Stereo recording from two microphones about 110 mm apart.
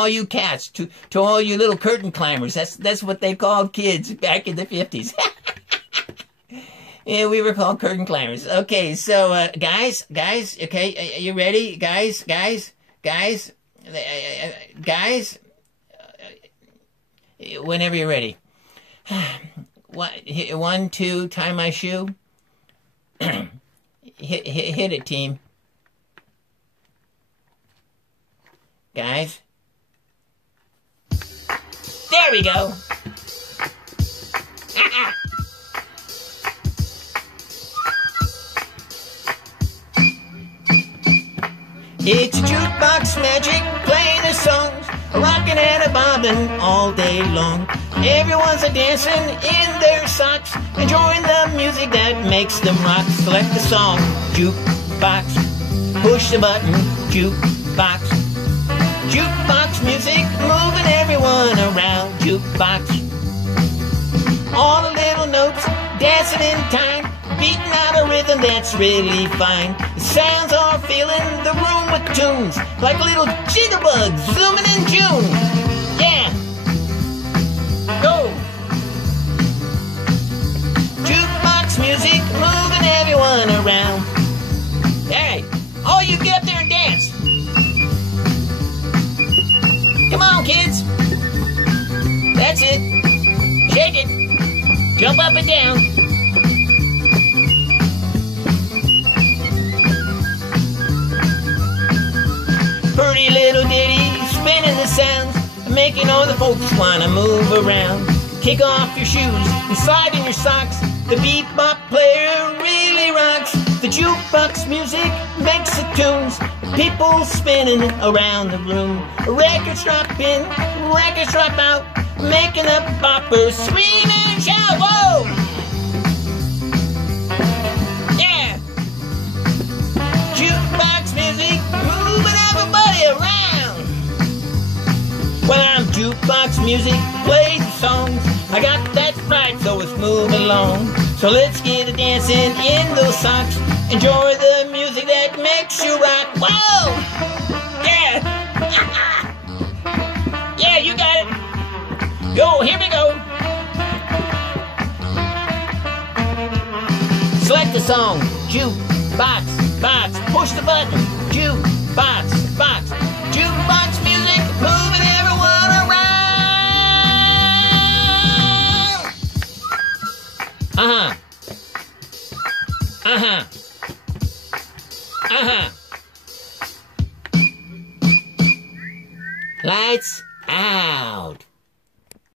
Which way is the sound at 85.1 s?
65° left (ahead or behind).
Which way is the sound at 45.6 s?
75° left (ahead or behind).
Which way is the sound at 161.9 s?
70° left (ahead or behind).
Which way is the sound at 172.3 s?
35° left (ahead or behind).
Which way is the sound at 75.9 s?
55° left (ahead or behind).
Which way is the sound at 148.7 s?
60° left (ahead or behind).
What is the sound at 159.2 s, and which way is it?
Music, 50° left (ahead or behind).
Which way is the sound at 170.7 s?
60° left (ahead or behind).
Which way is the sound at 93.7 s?
60° left (ahead or behind).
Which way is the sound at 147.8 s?
75° left (ahead or behind).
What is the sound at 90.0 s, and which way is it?
Music, 60° left (ahead or behind).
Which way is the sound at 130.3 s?
70° left (ahead or behind).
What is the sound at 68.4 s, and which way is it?
Music, 75° left (ahead or behind).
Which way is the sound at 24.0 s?
70° left (ahead or behind).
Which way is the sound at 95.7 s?
35° left (ahead or behind).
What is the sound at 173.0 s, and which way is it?
Speech, 60° left (ahead or behind).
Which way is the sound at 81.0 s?
70° left (ahead or behind).